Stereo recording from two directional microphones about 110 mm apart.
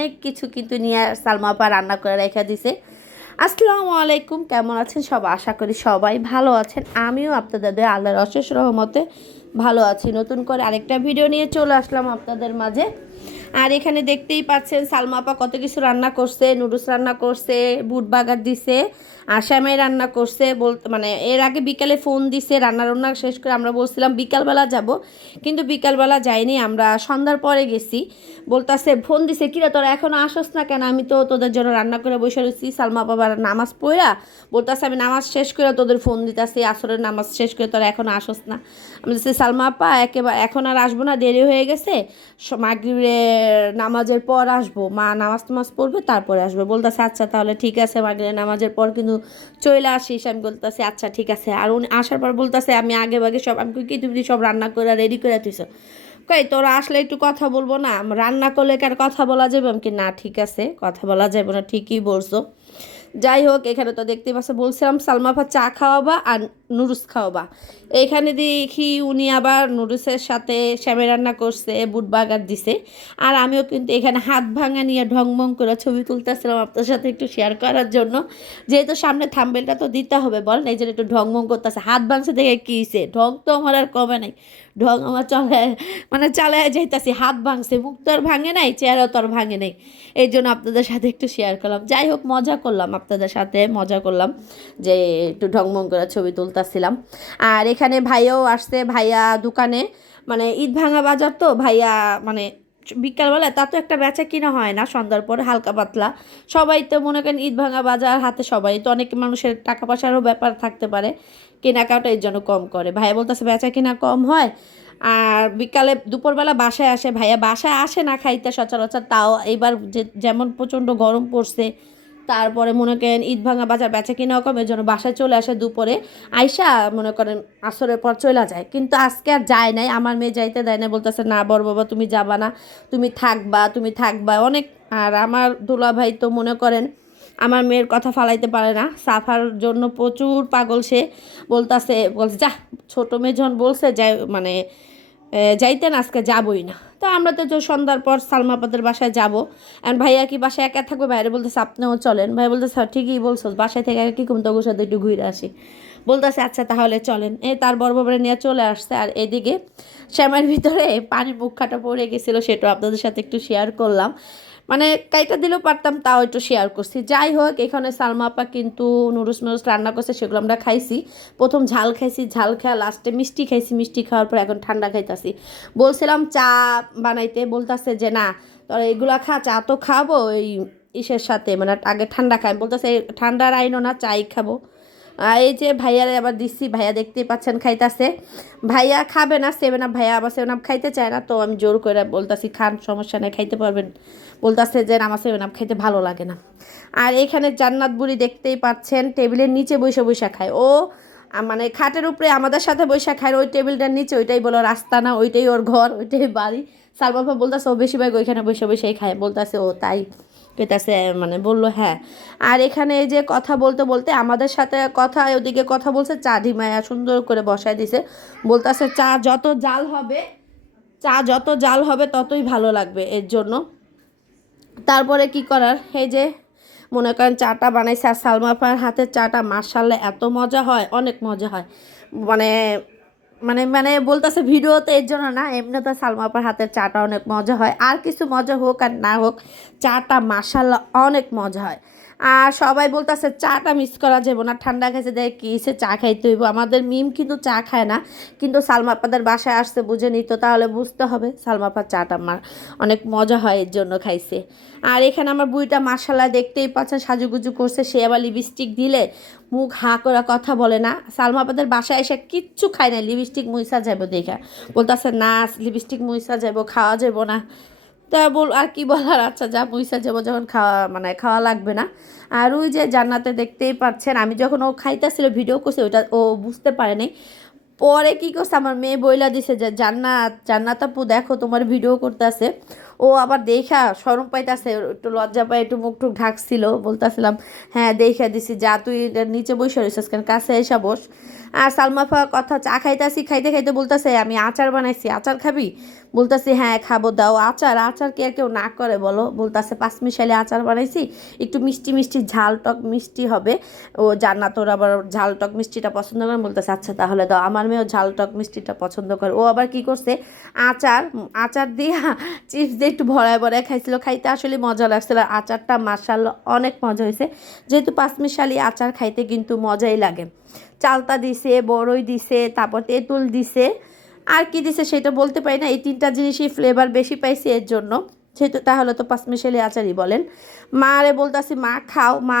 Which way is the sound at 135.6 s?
40° left (ahead or behind).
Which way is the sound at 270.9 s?
20° left (ahead or behind).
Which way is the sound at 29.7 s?
50° left (ahead or behind).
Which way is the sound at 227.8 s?
30° left (ahead or behind).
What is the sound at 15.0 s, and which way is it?
Speech, 65° left (ahead or behind).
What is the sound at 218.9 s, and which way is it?
Speech, 65° left (ahead or behind).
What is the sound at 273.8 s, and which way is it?
A woman's voice, 20° left (ahead or behind).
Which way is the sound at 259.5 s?
30° left (ahead or behind).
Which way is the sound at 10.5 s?
80° left.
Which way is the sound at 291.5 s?
25° left (ahead or behind).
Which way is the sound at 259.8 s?
40° left (ahead or behind).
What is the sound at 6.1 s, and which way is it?
Speech, 10° left (ahead or behind).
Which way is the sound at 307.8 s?
40° left (ahead or behind).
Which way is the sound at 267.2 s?
50° left (ahead or behind).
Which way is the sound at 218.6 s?
40° left (ahead or behind).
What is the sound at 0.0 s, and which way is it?
A woman's voice, 15° left (ahead or behind).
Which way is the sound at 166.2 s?
45° left (ahead or behind).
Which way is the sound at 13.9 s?
90° left.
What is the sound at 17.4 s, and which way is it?
Speech, 40° left (ahead or behind).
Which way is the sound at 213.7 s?
40° left (ahead or behind).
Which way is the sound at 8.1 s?
55° left (ahead or behind).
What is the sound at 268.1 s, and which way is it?
A woman's voice, 75° left (ahead or behind).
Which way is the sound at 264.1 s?
45° left (ahead or behind).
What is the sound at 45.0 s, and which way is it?
A woman's voice, 55° left (ahead or behind).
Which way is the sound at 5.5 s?
25° left (ahead or behind).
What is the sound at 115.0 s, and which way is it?
Speech, 90° left.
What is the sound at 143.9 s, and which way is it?
A woman's voice, 90° left.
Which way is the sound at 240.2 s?
40° left (ahead or behind).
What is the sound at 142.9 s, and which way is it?
Speech, 45° left (ahead or behind).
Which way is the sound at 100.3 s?
65° left (ahead or behind).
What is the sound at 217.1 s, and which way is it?
A woman's voice, 45° left (ahead or behind).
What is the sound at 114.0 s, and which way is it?
A woman's voice, 35° left (ahead or behind).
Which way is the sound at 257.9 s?
45° left (ahead or behind).